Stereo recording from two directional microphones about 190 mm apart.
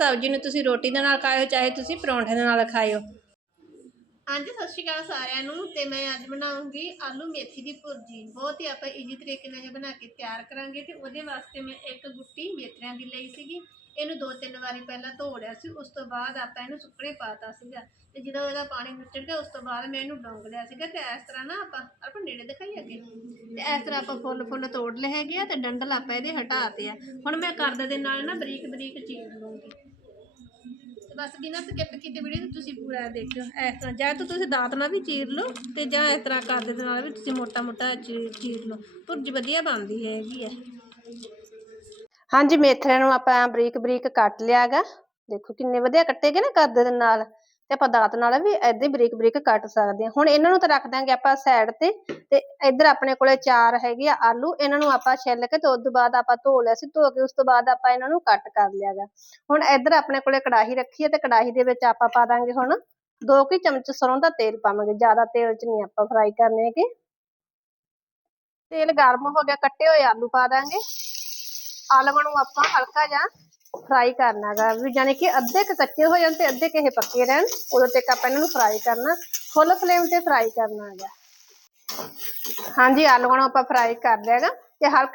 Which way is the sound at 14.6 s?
10° left (ahead or behind).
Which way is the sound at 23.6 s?
20° left (ahead or behind).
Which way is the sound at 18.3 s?
10° left (ahead or behind).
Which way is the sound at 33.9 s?
20° left (ahead or behind).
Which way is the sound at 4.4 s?
10° left (ahead or behind).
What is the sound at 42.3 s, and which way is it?
A woman's voice, centre (ahead or behind).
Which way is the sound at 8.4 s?
10° left (ahead or behind).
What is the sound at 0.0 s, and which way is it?
A woman's voice, 5° right (ahead or behind).